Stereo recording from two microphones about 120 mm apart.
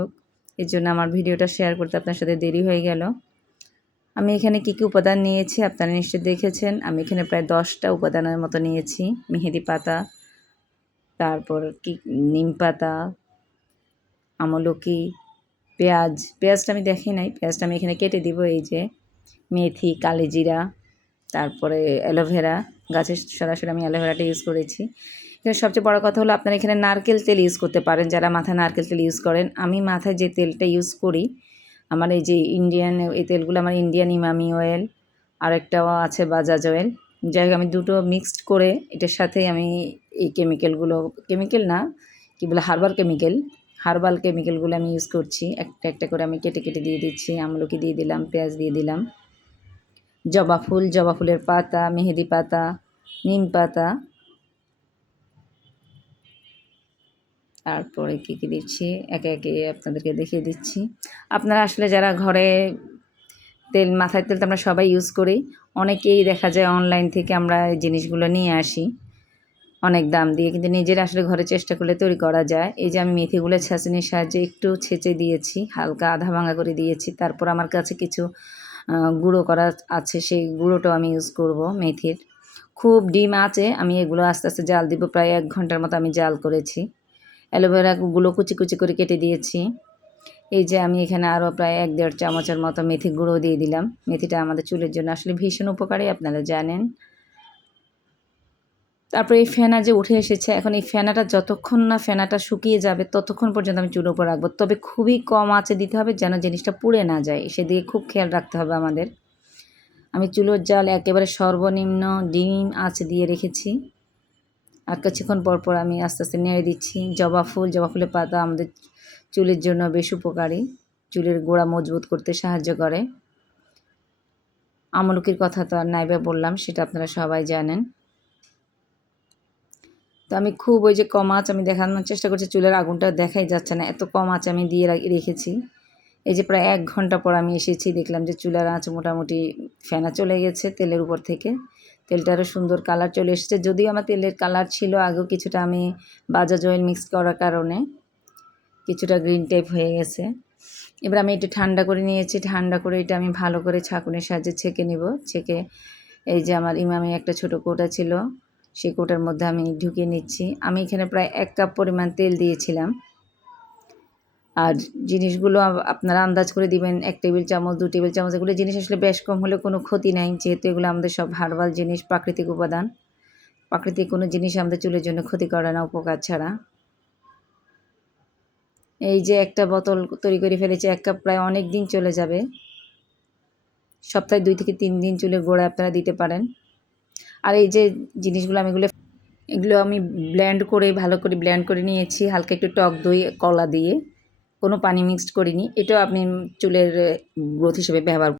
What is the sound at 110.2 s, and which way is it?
A woman's voice, 30° left (ahead or behind).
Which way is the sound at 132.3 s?
35° left (ahead or behind).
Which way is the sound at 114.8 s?
35° left (ahead or behind).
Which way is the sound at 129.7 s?
35° left (ahead or behind).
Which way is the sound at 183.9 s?
30° left (ahead or behind).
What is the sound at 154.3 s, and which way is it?
Speech, 25° left (ahead or behind).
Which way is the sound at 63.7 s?
25° left (ahead or behind).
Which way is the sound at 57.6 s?
45° left (ahead or behind).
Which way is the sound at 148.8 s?
30° left (ahead or behind).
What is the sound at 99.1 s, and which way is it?
A woman's voice, 30° left (ahead or behind).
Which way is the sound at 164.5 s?
30° left (ahead or behind).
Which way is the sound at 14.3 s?
20° left (ahead or behind).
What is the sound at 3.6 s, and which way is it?
Clicking, 20° left (ahead or behind).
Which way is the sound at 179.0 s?
30° left (ahead or behind).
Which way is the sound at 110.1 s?
35° left (ahead or behind).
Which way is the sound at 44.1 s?
25° left (ahead or behind).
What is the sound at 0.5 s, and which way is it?
A woman's voice, 20° left (ahead or behind).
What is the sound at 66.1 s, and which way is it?
Speech, 25° left (ahead or behind).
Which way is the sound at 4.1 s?
25° left (ahead or behind).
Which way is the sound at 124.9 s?
30° left (ahead or behind).